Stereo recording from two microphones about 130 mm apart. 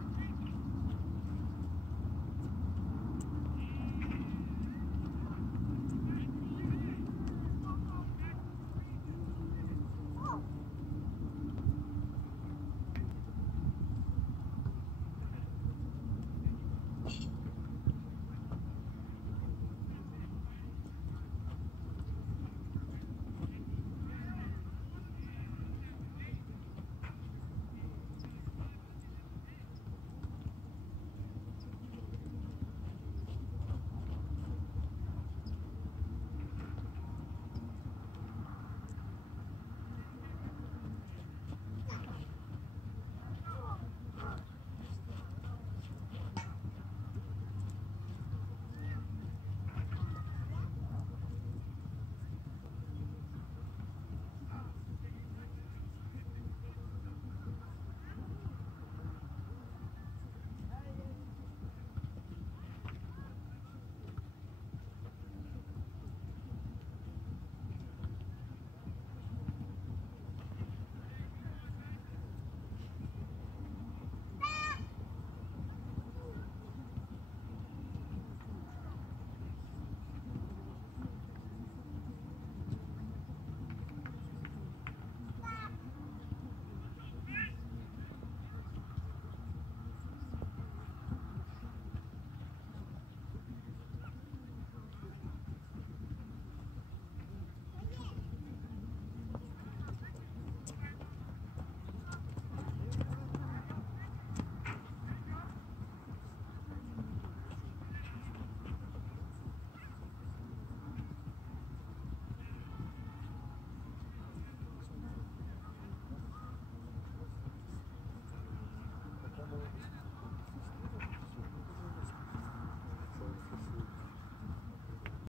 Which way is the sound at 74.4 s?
10° right (ahead or behind).